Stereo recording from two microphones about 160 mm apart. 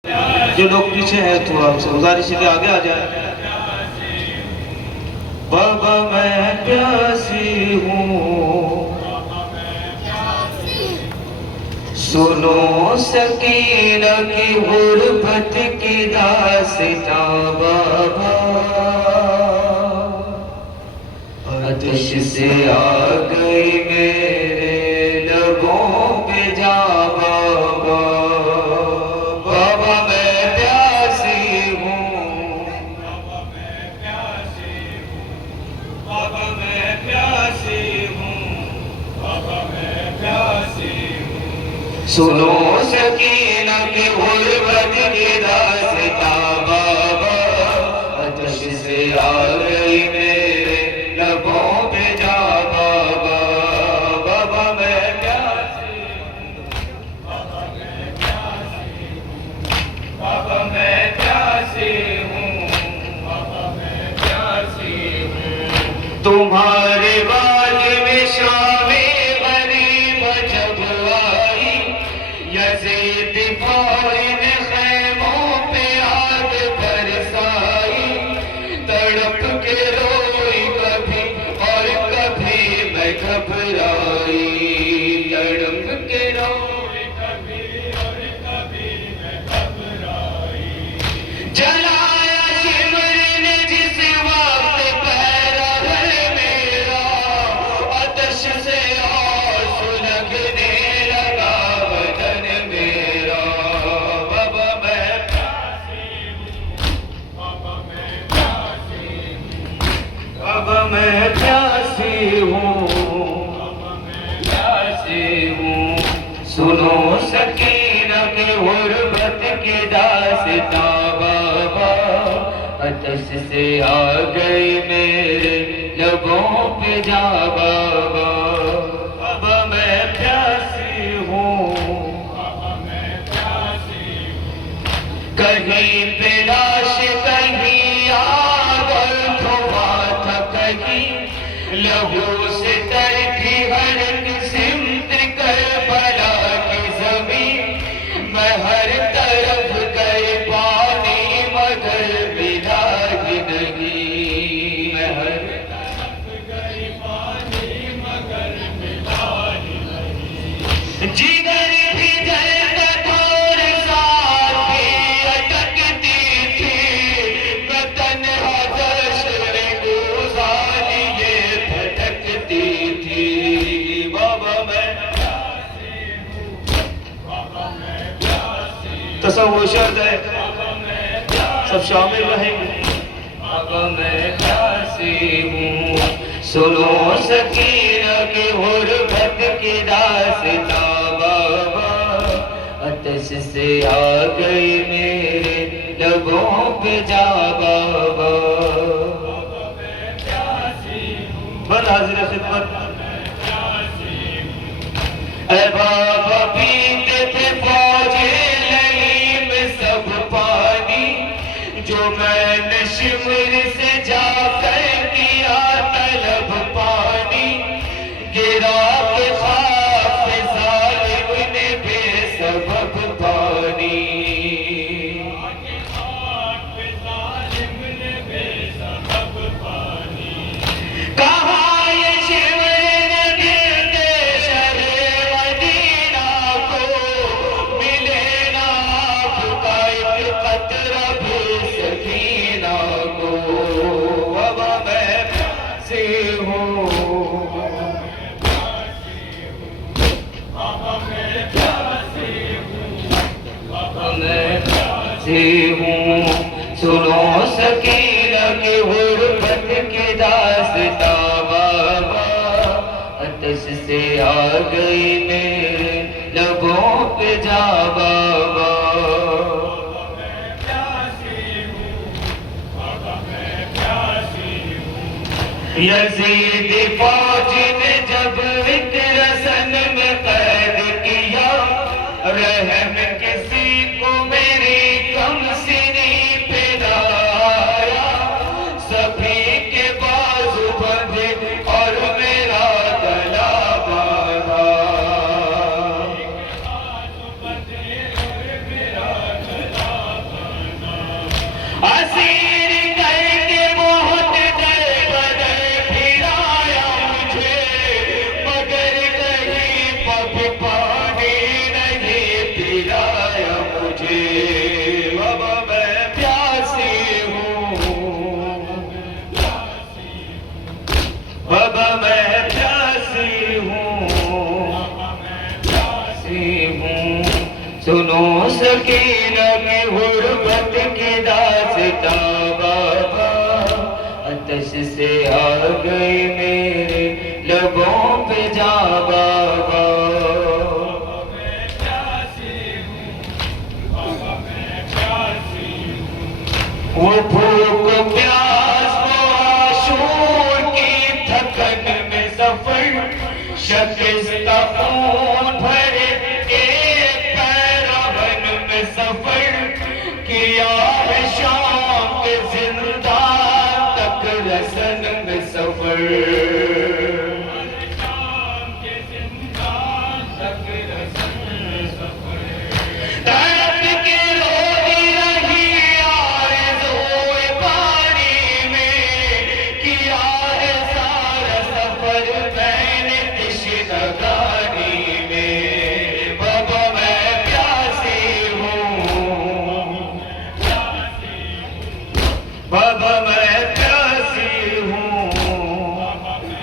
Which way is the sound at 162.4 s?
85° right.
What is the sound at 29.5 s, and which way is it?
Music, 70° right (ahead or behind).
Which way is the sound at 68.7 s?
65° right (ahead or behind).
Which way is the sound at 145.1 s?
75° right (ahead or behind).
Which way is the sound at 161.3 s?
45° right (ahead or behind).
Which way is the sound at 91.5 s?
75° right (ahead or behind).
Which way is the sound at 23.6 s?
65° right (ahead or behind).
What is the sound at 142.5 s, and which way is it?
Chant, 80° right.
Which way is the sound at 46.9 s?
65° right (ahead or behind).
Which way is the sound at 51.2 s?
70° right (ahead or behind).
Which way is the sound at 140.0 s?
80° right.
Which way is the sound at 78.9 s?
75° right (ahead or behind).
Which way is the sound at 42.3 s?
65° right (ahead or behind).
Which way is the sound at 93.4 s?
75° right (ahead or behind).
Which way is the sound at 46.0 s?
65° right (ahead or behind).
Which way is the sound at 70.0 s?
75° right (ahead or behind).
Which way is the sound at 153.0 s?
80° right.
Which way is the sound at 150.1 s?
80° right.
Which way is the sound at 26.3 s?
65° right (ahead or behind).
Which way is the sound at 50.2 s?
65° right (ahead or behind).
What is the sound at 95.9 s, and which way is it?
Music, 75° right (ahead or behind).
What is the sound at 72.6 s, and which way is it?
Chant, 75° right (ahead or behind).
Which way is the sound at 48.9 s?
65° right (ahead or behind).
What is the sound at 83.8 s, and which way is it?
Mantra, 75° right (ahead or behind).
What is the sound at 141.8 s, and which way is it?
Speech, 80° right.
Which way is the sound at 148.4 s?
75° right (ahead or behind).